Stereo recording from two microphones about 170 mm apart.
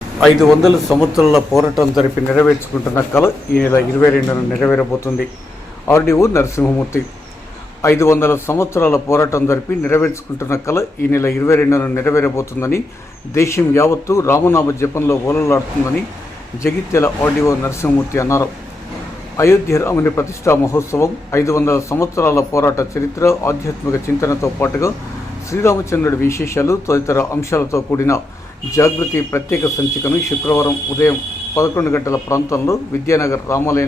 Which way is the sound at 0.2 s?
Centre (ahead or behind).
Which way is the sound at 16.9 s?
15° left (ahead or behind).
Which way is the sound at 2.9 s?
15° left (ahead or behind).